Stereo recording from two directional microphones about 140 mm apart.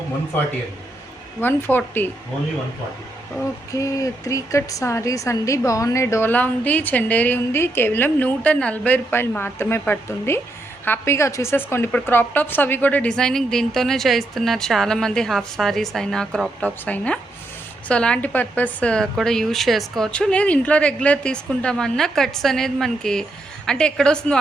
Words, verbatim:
one forty అండి. one forty only one forty. Okay, three cut saris అండి, బాగున్నాయి. డోలా ఉంది, చందేరి ఉంది. కేవలం నూట నలభై రూపాయలు మాత్రమే పడుతుంది. హ్యాపీగా చూసేసుకోండి. ఇప్పుడు క్రాప్ టాప్స్ అవి కూడా డిజైనింగ్ దీంతోనే చేయిస్తున్నారు చాలామంది, హాఫ్ సారీస్ అయినా క్రాప్ టాప్స్ అయినా. సో అలాంటి పర్పస్ కూడా యూజ్ చేసుకోవచ్చు. లేదు ఇంట్లో రెగ్యులర్ తీసుకుంటామన్నా కట్స్ అనేది మనకి అంటే ఎక్కడ వస్తుంది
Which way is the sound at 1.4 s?
15° left (ahead or behind).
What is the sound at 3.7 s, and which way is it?
A woman's voice, 25° left (ahead or behind).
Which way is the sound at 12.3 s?
15° left (ahead or behind).